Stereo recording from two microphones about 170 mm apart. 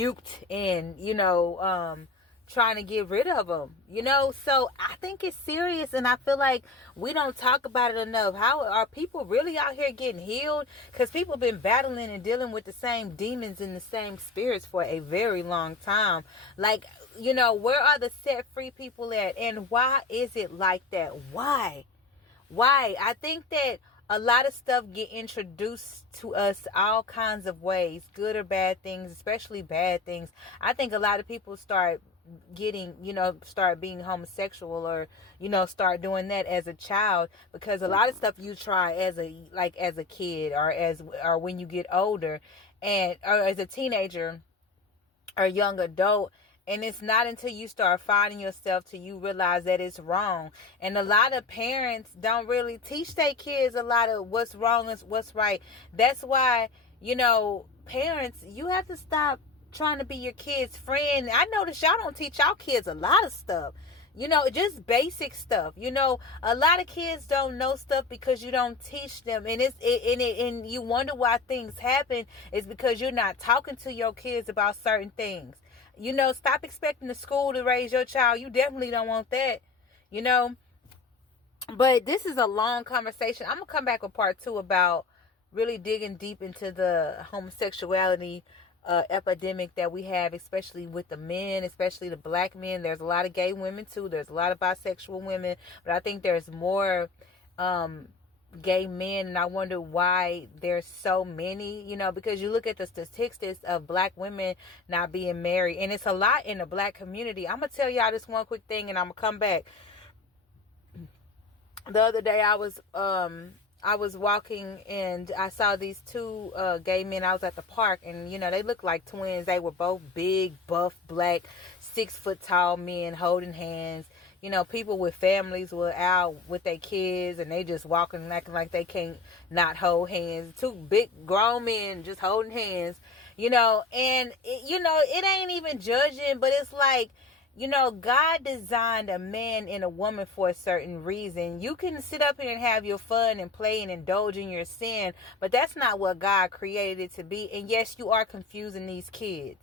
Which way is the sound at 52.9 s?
25° left (ahead or behind).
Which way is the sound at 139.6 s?
25° left (ahead or behind).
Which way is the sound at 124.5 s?
25° left (ahead or behind).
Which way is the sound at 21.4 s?
20° left (ahead or behind).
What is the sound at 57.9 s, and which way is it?
Speech, 20° left (ahead or behind).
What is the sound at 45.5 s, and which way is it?
Speech, 25° left (ahead or behind).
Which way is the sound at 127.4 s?
20° left (ahead or behind).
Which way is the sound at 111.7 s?
25° left (ahead or behind).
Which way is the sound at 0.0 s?
25° left (ahead or behind).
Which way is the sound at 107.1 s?
25° left (ahead or behind).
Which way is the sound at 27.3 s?
25° left (ahead or behind).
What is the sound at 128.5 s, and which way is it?
A woman's voice, 15° left (ahead or behind).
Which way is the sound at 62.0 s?
25° left (ahead or behind).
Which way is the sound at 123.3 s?
35° left (ahead or behind).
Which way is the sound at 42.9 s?
25° left (ahead or behind).